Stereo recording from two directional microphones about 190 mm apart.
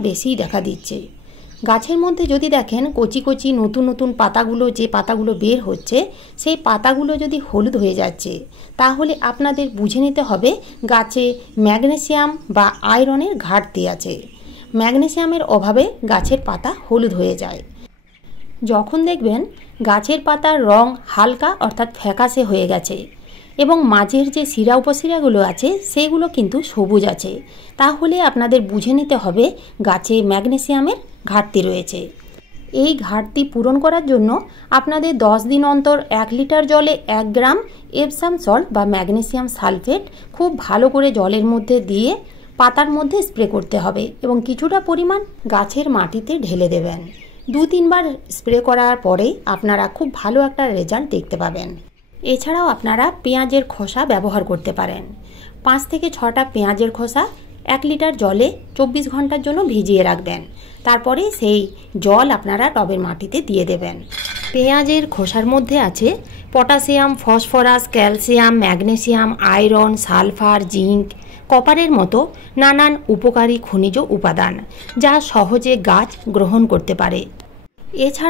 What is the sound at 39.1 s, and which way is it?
A woman's voice, 25° left (ahead or behind).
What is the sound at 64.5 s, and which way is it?
Speech, 45° left (ahead or behind).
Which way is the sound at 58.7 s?
30° left (ahead or behind).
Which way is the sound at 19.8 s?
25° left (ahead or behind).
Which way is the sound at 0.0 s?
30° left (ahead or behind).